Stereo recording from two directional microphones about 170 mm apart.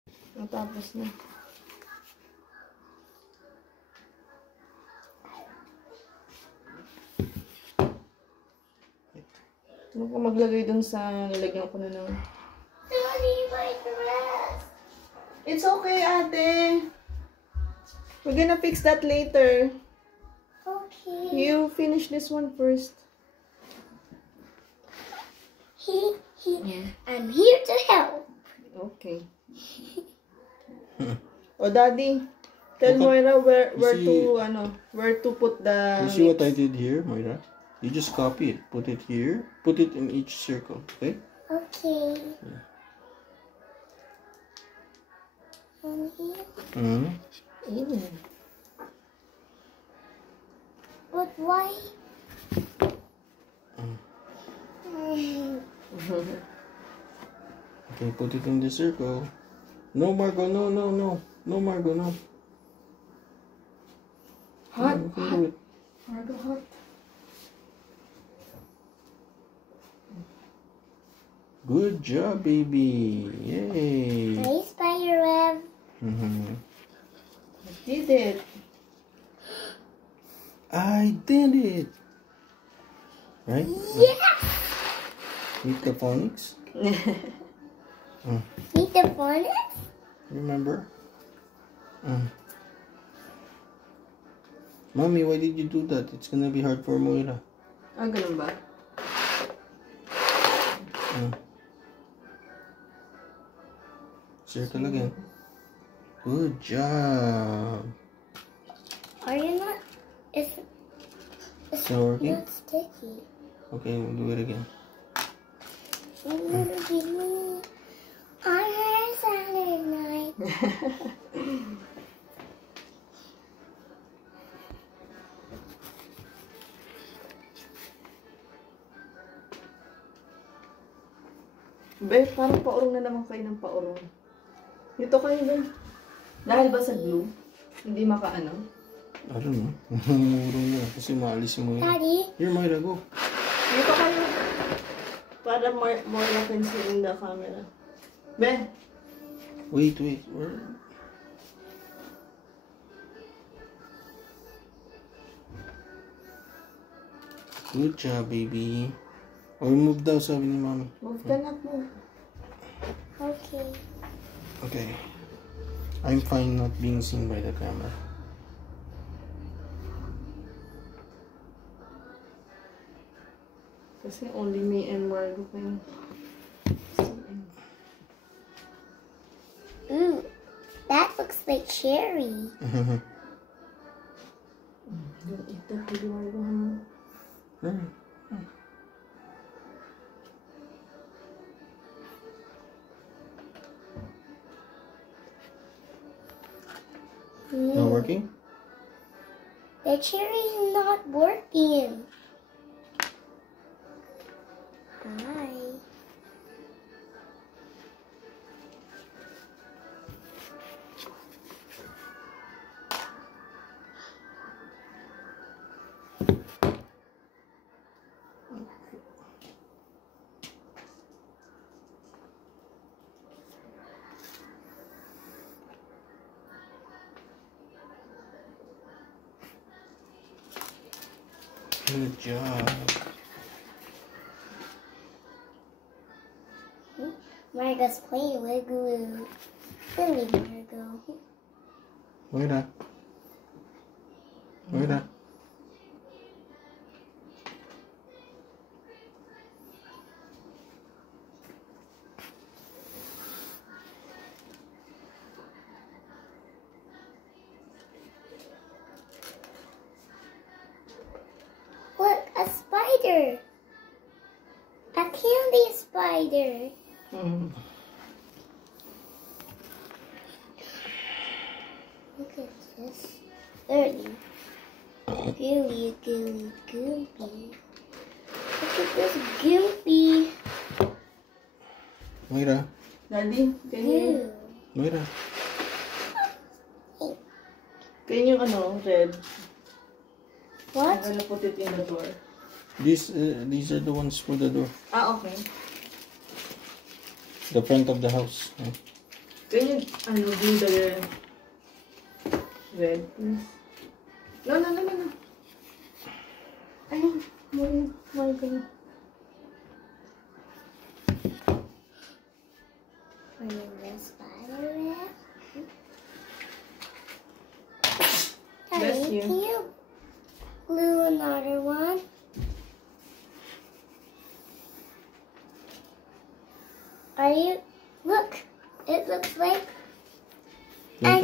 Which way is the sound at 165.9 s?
15° right (ahead or behind).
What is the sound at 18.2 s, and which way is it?
Speech, 15° right (ahead or behind).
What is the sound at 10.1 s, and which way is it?
Speech, 5° right (ahead or behind).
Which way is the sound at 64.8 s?
10° right (ahead or behind).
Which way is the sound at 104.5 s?
15° right (ahead or behind).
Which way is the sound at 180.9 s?
15° right (ahead or behind).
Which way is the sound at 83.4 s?
20° right (ahead or behind).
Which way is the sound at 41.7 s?
20° right (ahead or behind).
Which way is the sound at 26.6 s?
20° right (ahead or behind).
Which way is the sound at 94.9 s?
20° right (ahead or behind).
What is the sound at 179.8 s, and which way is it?
Music, 15° right (ahead or behind).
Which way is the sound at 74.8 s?
20° right (ahead or behind).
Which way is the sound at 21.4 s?
15° right (ahead or behind).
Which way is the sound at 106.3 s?
20° right (ahead or behind).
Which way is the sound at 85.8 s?
15° right (ahead or behind).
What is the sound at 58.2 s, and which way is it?
Speech, 15° right (ahead or behind).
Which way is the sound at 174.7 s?
10° right (ahead or behind).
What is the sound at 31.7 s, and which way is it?
Speech, 10° right (ahead or behind).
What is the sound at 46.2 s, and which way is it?
Speech, 20° right (ahead or behind).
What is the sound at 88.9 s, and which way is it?
A child's voice, 20° right (ahead or behind).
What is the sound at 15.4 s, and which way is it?
Speech, 10° right (ahead or behind).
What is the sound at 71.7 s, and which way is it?
Speech, 15° right (ahead or behind).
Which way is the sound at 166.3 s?
15° right (ahead or behind).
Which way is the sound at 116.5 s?
20° right (ahead or behind).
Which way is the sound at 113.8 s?
20° right (ahead or behind).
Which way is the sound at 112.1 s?
20° right (ahead or behind).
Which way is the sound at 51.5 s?
20° right (ahead or behind).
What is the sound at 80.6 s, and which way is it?
Speech, 15° right (ahead or behind).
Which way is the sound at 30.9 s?
20° right (ahead or behind).